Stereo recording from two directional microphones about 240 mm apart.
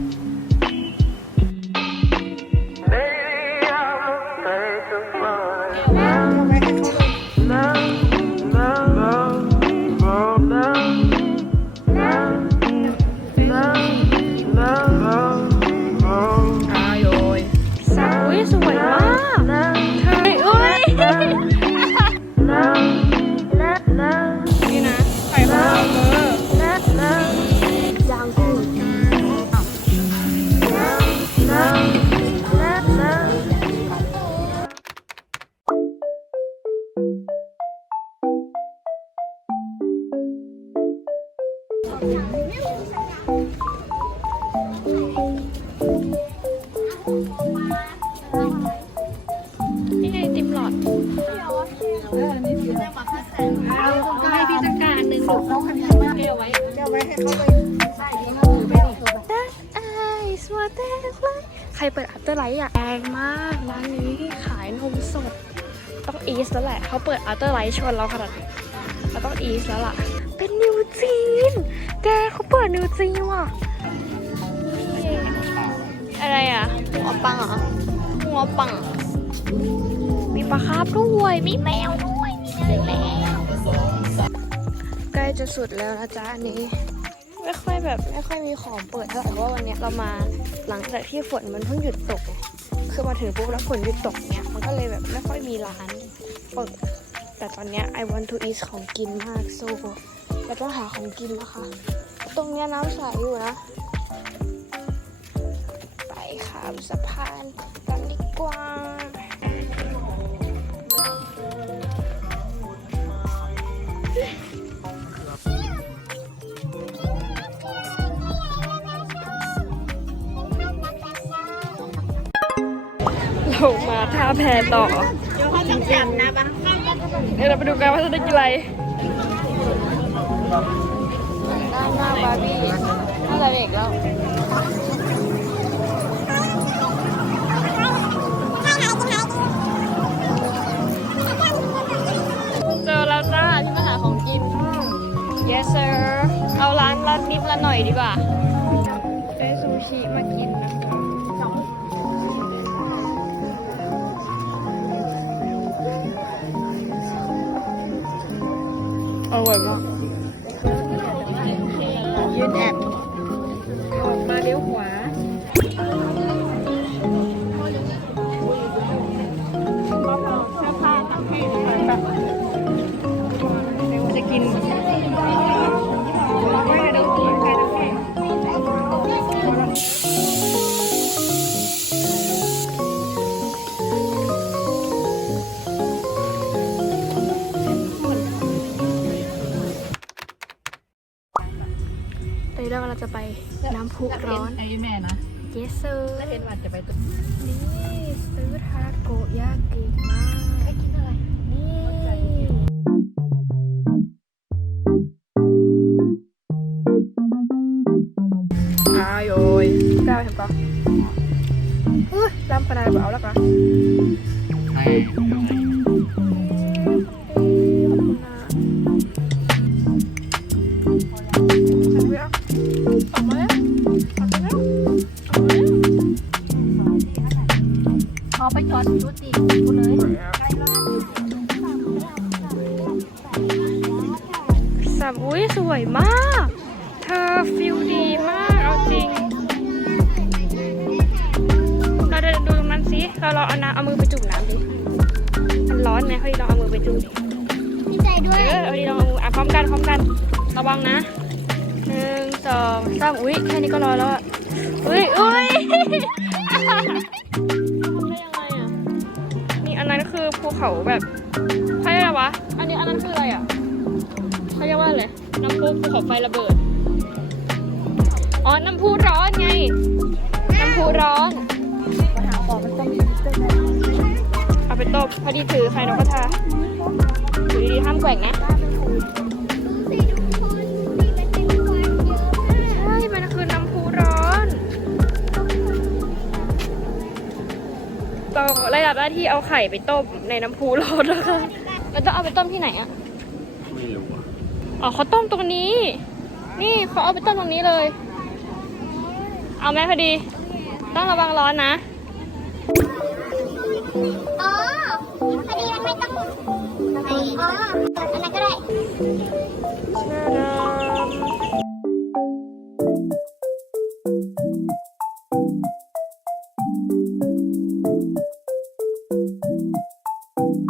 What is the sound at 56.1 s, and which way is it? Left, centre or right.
Music, left.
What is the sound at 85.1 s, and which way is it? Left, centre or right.
Speech, centre.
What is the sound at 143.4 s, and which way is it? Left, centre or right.
Music, centre.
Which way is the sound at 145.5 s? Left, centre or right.
Centre.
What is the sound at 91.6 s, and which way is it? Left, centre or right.
Speech, centre.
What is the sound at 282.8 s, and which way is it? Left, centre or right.
Music, centre.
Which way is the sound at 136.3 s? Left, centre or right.
Centre.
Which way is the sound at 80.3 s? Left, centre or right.
Centre.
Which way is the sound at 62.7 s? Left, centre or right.
Centre.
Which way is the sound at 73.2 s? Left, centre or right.
Centre.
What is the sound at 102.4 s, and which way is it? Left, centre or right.
Speech, centre.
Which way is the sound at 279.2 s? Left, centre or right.
Centre.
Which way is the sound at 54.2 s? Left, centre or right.
Left.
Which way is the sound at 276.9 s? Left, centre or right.
Centre.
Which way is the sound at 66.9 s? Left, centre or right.
Centre.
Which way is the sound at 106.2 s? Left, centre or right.
Centre.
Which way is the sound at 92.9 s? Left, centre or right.
Centre.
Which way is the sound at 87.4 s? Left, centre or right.
Centre.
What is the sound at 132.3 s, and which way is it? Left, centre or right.
Speech, centre.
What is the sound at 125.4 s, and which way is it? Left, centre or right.
Speech, right.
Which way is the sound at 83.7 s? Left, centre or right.
Right.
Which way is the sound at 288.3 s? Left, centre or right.
Centre.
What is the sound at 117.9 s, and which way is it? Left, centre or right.
Music, centre.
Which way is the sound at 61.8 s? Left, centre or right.
Centre.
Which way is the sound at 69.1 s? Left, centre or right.
Centre.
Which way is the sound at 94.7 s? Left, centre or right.
Centre.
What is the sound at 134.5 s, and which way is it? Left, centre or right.
Music, centre.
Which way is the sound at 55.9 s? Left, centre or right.
Centre.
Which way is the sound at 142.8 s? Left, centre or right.
Centre.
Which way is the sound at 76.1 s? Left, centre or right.
Centre.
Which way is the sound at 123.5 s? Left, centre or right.
Centre.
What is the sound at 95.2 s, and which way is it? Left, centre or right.
Music, centre.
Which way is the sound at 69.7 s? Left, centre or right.
Centre.